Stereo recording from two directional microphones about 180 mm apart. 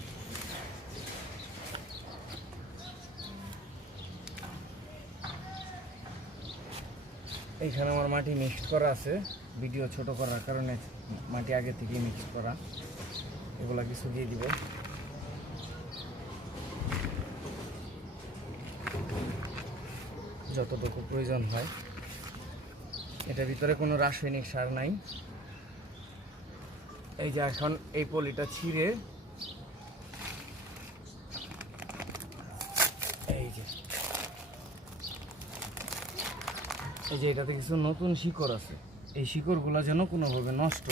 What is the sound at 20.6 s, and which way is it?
Speech, 60° right (ahead or behind).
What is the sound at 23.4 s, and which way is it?
Speech, 60° right (ahead or behind).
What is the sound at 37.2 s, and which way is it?
Speech, 30° right (ahead or behind).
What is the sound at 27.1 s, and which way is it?
Speech, 25° right (ahead or behind).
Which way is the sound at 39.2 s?
45° right (ahead or behind).